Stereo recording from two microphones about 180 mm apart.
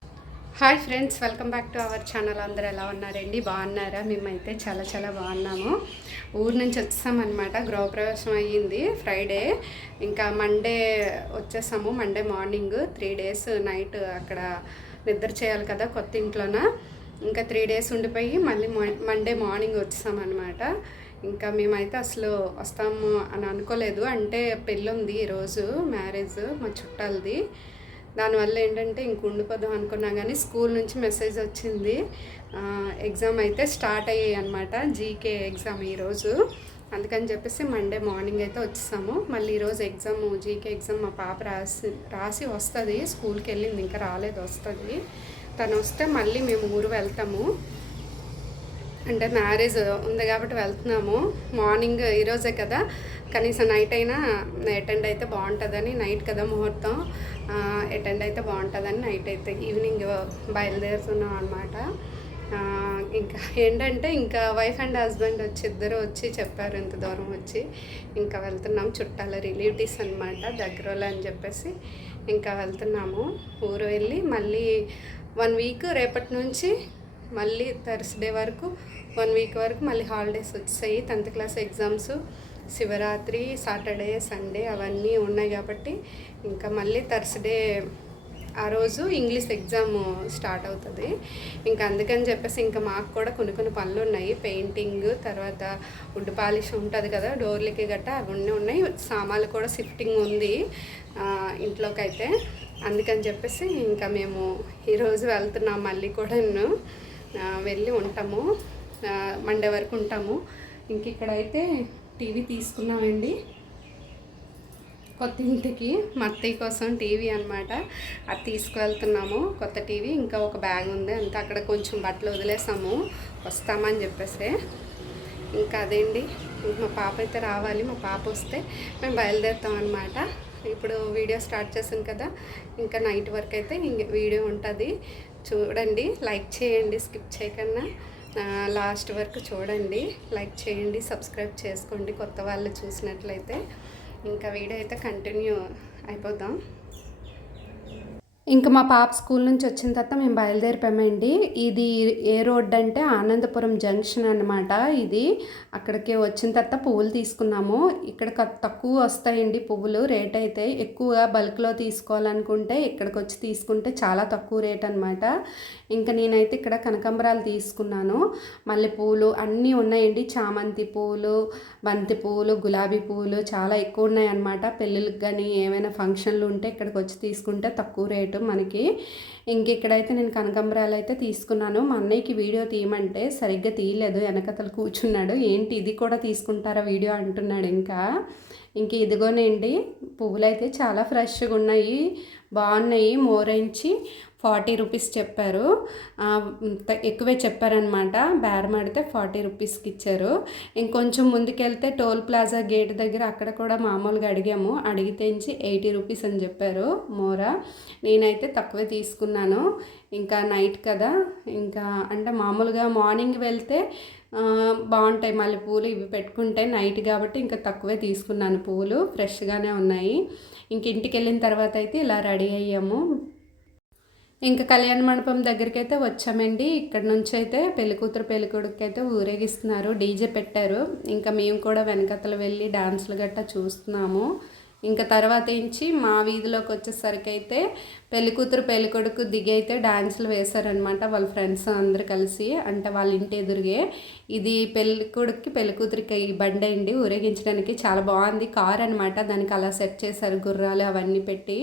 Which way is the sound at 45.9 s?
5° left (ahead or behind).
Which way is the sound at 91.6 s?
Centre (ahead or behind).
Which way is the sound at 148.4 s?
25° left (ahead or behind).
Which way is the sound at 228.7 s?
30° left (ahead or behind).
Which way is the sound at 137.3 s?
Centre (ahead or behind).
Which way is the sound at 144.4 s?
Centre (ahead or behind).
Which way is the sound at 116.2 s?
Centre (ahead or behind).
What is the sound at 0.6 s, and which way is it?
A woman's voice, centre (ahead or behind).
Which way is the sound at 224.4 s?
30° left (ahead or behind).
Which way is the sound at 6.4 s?
Centre (ahead or behind).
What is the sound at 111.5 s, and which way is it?
A woman's voice, 30° right (ahead or behind).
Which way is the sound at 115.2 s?
25° right (ahead or behind).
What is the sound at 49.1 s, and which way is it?
A woman's voice, centre (ahead or behind).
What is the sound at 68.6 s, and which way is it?
A woman's voice, centre (ahead or behind).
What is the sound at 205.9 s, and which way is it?
A woman's voice, 30° left (ahead or behind).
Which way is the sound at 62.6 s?
Centre (ahead or behind).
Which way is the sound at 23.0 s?
Centre (ahead or behind).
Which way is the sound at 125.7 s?
Centre (ahead or behind).